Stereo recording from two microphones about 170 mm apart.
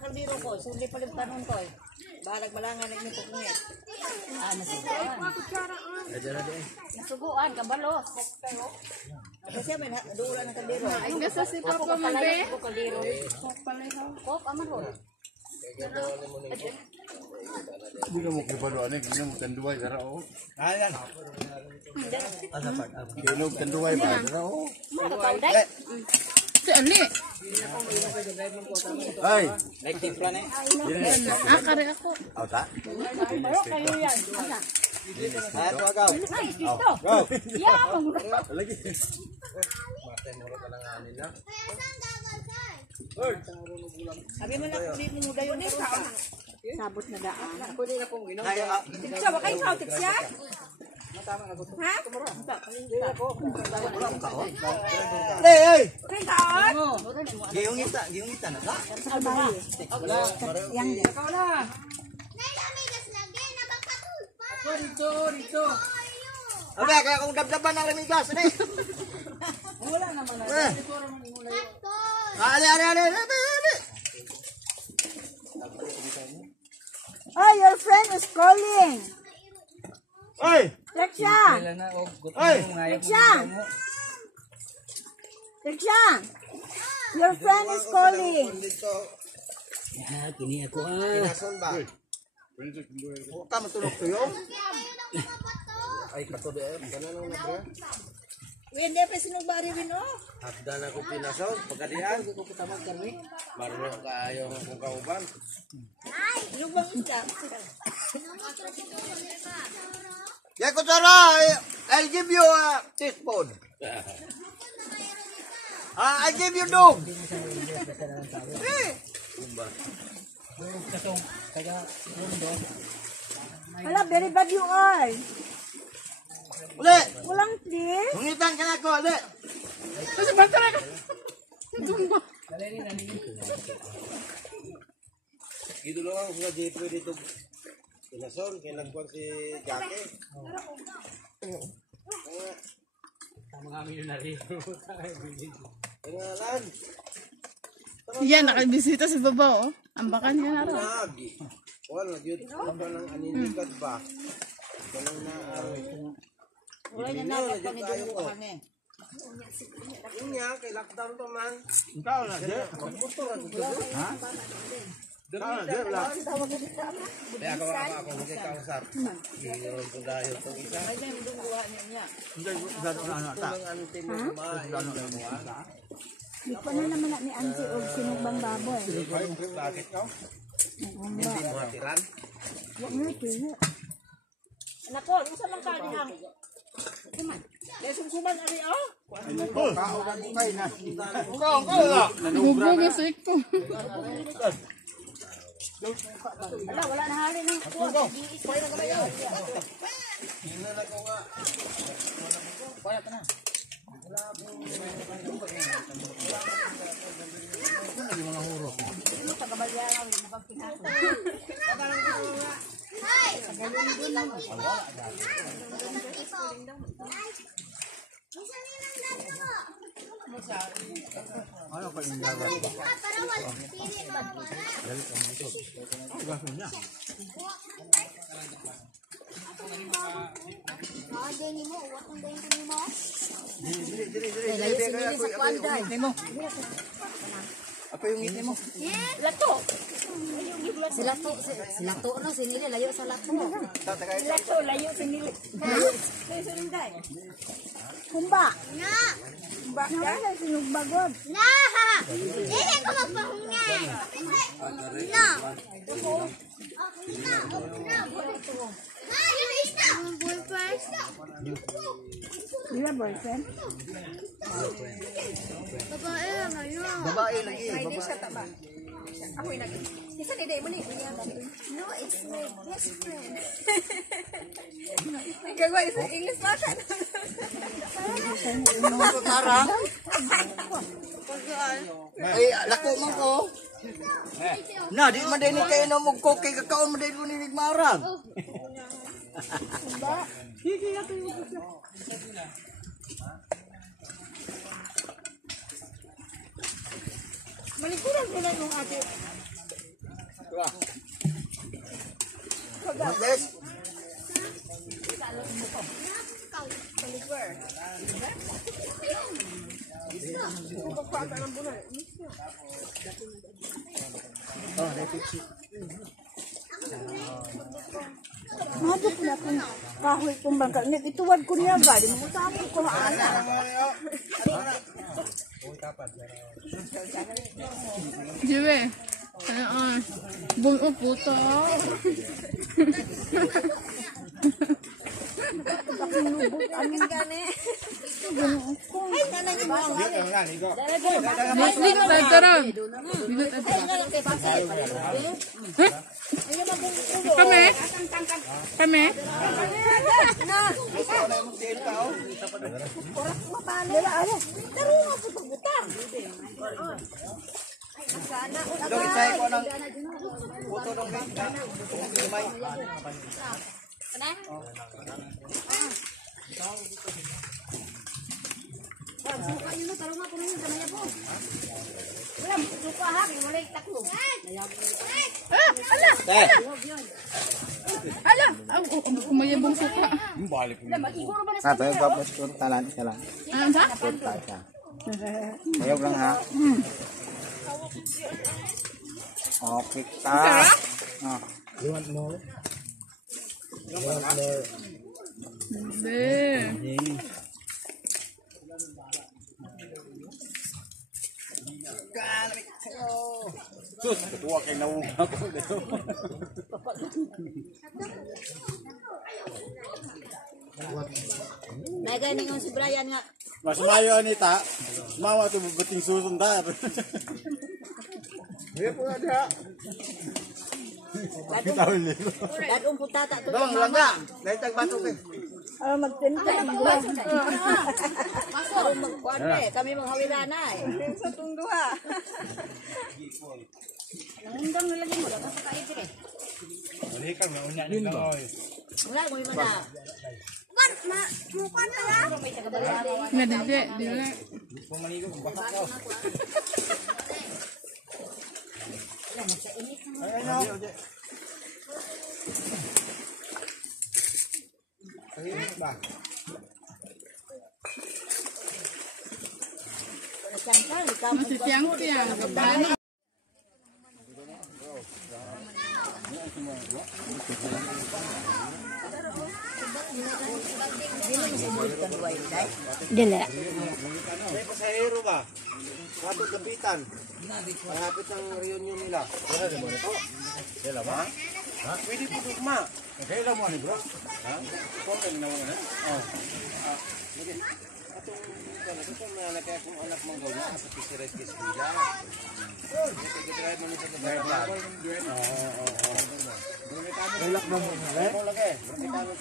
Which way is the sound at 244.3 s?
35° right (ahead or behind).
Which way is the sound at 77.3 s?
15° left (ahead or behind).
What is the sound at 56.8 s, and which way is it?
Speech, 30° right (ahead or behind).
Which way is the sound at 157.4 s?
15° right (ahead or behind).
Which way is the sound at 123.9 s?
15° left (ahead or behind).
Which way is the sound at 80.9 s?
20° left (ahead or behind).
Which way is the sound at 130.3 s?
75° right (ahead or behind).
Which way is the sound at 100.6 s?
10° right (ahead or behind).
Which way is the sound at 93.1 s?
Centre (ahead or behind).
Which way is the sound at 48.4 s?
Centre (ahead or behind).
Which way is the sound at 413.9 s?
30° right (ahead or behind).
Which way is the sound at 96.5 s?
10° right (ahead or behind).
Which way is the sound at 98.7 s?
35° left (ahead or behind).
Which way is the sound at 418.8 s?
Centre (ahead or behind).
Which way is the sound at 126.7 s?
Centre (ahead or behind).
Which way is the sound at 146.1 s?
15° right (ahead or behind).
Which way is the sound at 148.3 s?
85° right.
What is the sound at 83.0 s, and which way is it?
Speech, 20° left (ahead or behind).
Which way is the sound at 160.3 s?
15° right (ahead or behind).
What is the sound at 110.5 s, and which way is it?
A man's voice, centre (ahead or behind).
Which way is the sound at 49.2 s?
10° left (ahead or behind).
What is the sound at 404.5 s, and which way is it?
Speech, 25° right (ahead or behind).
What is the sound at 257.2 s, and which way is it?
A child's voice, 50° right (ahead or behind).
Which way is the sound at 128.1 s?
Centre (ahead or behind).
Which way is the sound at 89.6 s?
60° right (ahead or behind).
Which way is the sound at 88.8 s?
20° right (ahead or behind).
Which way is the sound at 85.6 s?
15° left (ahead or behind).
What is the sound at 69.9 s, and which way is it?
Speech, 35° right (ahead or behind).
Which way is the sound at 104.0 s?
10° right (ahead or behind).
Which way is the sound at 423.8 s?
Centre (ahead or behind).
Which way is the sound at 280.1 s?
15° left (ahead or behind).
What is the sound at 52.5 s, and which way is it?
Speech, 30° left (ahead or behind).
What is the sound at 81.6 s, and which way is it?
A child's voice, 60° right (ahead or behind).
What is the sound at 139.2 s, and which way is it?
Speech, 15° right (ahead or behind).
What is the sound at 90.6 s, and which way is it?
Speech, 45° right (ahead or behind).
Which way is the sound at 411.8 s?
35° left (ahead or behind).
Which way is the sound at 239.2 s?
30° right (ahead or behind).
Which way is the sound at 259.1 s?
55° right (ahead or behind).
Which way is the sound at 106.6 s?
30° left (ahead or behind).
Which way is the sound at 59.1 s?
35° right (ahead or behind).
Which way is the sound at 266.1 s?
Centre (ahead or behind).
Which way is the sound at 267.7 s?
15° left (ahead or behind).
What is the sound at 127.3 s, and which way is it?
Speech, 15° left (ahead or behind).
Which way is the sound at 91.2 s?
25° right (ahead or behind).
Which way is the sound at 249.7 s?
15° left (ahead or behind).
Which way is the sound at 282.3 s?
Centre (ahead or behind).